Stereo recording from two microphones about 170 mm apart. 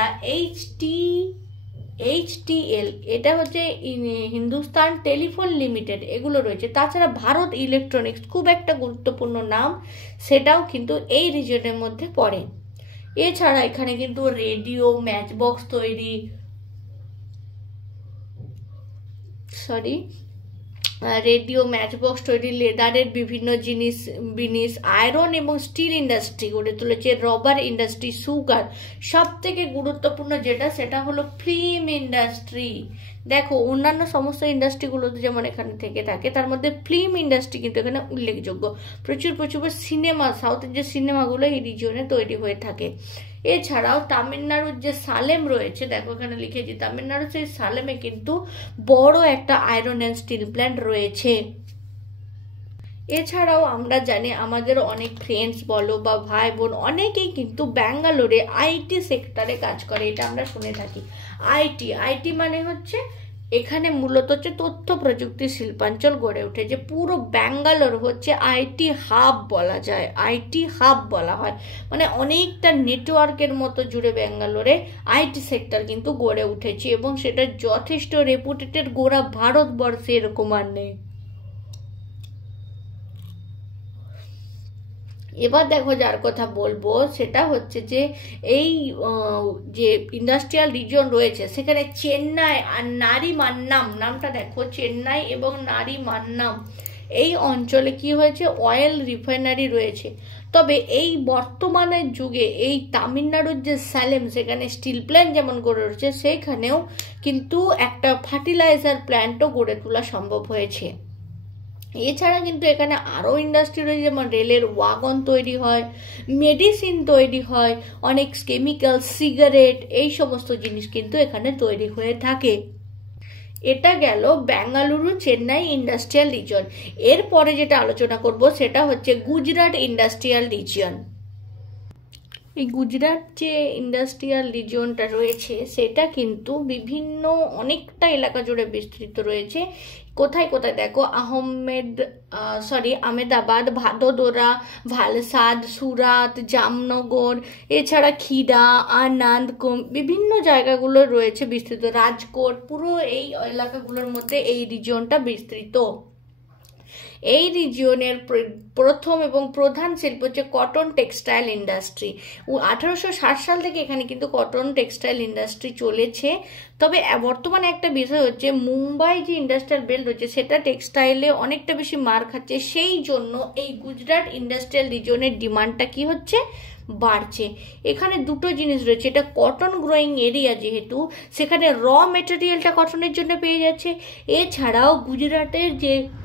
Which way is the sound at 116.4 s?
55° left (ahead or behind).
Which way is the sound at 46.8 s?
55° left (ahead or behind).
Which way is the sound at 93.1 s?
55° left (ahead or behind).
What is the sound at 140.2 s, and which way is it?
Speech, 55° left (ahead or behind).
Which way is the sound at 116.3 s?
55° left (ahead or behind).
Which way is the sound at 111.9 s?
60° left (ahead or behind).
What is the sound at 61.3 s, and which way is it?
A woman's voice, 65° left (ahead or behind).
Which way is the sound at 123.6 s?
55° left (ahead or behind).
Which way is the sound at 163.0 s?
55° left (ahead or behind).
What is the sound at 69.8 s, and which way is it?
A woman's voice, 65° left (ahead or behind).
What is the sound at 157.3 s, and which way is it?
Speech, 60° left (ahead or behind).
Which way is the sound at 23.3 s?
55° left (ahead or behind).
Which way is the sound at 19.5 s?
55° left (ahead or behind).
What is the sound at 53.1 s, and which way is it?
A woman's voice, 55° left (ahead or behind).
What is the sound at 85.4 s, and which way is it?
A woman's voice, 55° left (ahead or behind).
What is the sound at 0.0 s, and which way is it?
A woman's voice, 55° left (ahead or behind).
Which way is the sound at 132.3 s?
60° left (ahead or behind).